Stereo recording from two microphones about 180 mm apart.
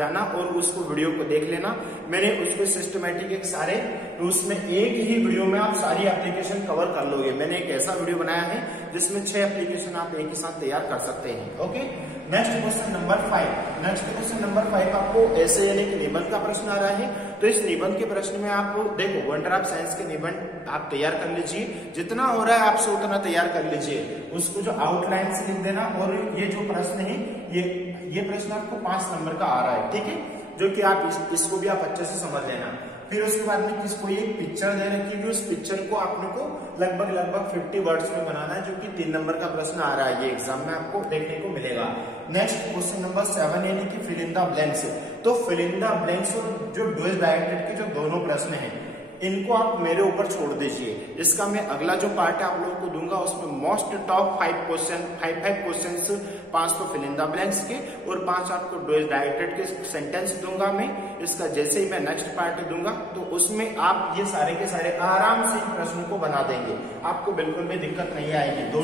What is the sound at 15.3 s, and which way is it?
A woman's voice, 25° right (ahead or behind).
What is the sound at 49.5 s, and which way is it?
A man's voice, 15° right (ahead or behind).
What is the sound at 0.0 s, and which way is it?
A man's voice, 10° right (ahead or behind).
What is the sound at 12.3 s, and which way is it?
A man's voice, 15° right (ahead or behind).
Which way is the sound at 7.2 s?
15° right (ahead or behind).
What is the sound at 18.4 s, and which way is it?
A man's voice, 5° left (ahead or behind).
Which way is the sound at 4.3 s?
10° right (ahead or behind).